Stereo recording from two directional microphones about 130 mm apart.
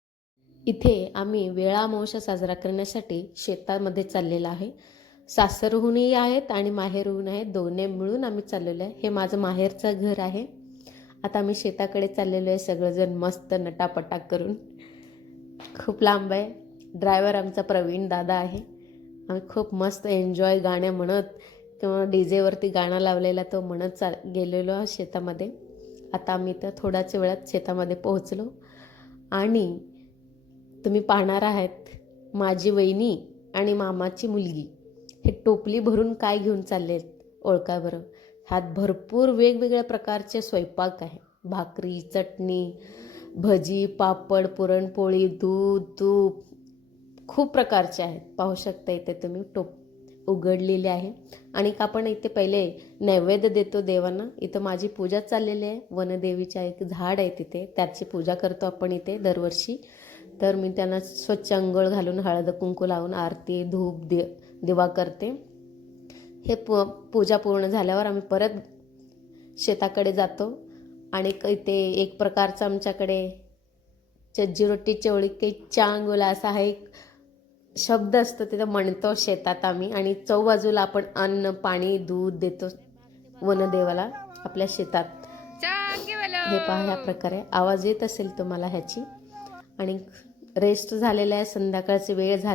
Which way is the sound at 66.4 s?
25° left (ahead or behind).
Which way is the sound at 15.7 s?
20° left (ahead or behind).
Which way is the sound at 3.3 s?
25° left (ahead or behind).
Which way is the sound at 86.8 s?
25° left (ahead or behind).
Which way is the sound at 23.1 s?
30° left (ahead or behind).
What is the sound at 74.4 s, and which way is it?
A woman's voice, 20° left (ahead or behind).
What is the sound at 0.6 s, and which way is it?
A woman's voice, 35° left (ahead or behind).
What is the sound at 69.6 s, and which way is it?
A woman's voice, 25° left (ahead or behind).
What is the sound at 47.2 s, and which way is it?
A woman's voice, 30° left (ahead or behind).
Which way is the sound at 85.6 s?
15° right (ahead or behind).